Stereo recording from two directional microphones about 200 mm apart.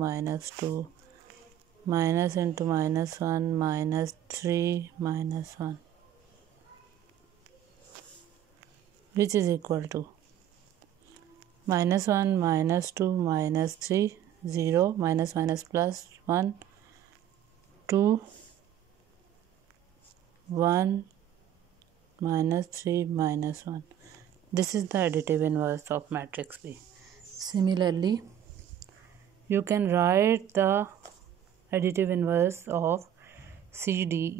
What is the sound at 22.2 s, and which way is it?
Speech, 15° right (ahead or behind).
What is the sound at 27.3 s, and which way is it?
A woman's voice, 20° right (ahead or behind).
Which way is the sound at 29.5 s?
10° right (ahead or behind).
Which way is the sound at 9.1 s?
15° right (ahead or behind).